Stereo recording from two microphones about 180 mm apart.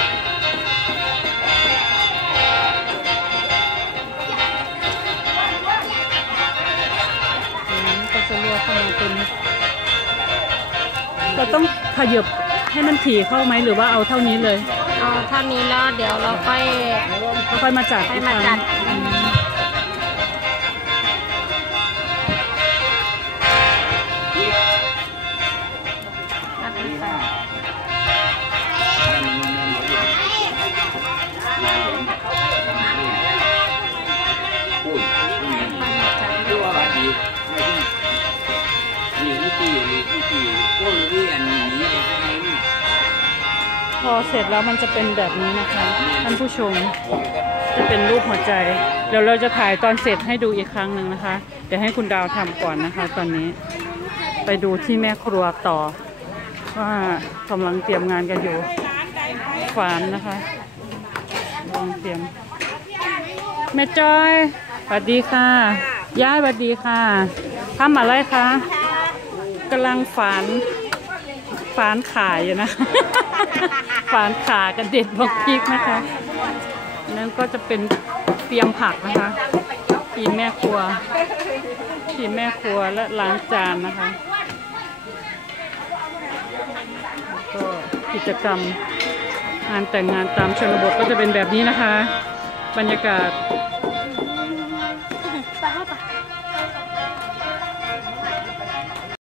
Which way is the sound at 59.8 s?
5° left (ahead or behind).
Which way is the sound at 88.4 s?
10° left (ahead or behind).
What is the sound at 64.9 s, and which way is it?
Speech, 5° right (ahead or behind).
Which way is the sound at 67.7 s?
Centre (ahead or behind).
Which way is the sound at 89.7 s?
Centre (ahead or behind).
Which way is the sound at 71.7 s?
Centre (ahead or behind).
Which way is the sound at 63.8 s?
25° left (ahead or behind).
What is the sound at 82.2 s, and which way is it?
Speech, centre (ahead or behind).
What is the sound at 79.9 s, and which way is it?
Music, 30° left (ahead or behind).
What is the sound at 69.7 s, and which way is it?
Speech, 5° left (ahead or behind).